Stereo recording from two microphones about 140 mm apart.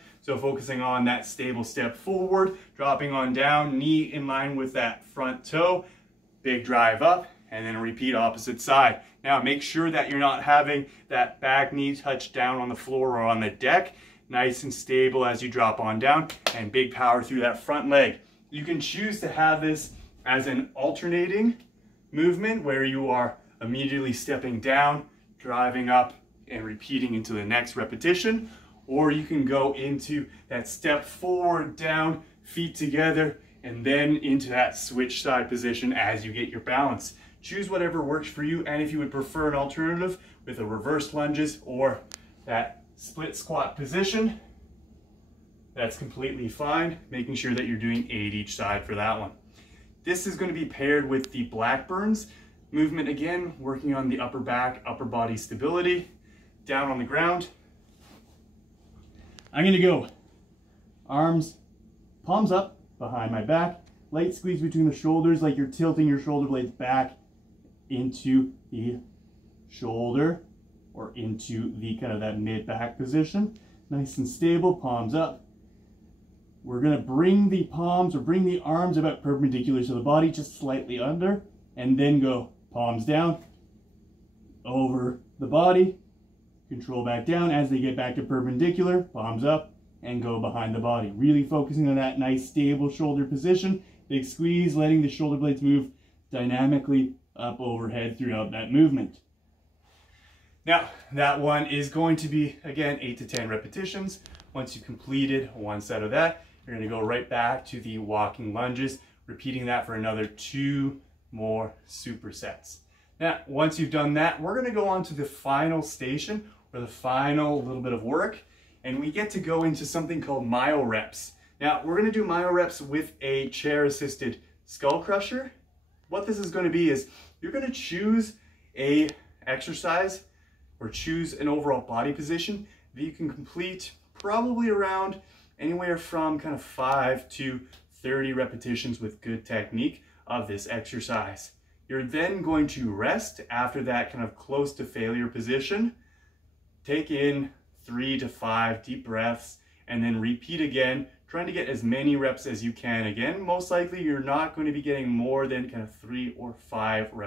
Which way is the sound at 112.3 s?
Centre (ahead or behind).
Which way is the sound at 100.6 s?
Centre (ahead or behind).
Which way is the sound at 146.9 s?
Centre (ahead or behind).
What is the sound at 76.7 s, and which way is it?
Speech, 5° left (ahead or behind).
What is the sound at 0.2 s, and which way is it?
Speech, 5° left (ahead or behind).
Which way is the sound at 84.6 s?
5° left (ahead or behind).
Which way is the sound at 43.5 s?
Centre (ahead or behind).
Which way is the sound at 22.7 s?
5° left (ahead or behind).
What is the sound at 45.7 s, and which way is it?
Speech, 5° left (ahead or behind).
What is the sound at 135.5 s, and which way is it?
Speech, centre (ahead or behind).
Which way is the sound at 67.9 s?
5° left (ahead or behind).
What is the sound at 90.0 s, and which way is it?
Speech, 5° left (ahead or behind).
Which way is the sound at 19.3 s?
15° left (ahead or behind).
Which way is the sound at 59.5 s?
5° left (ahead or behind).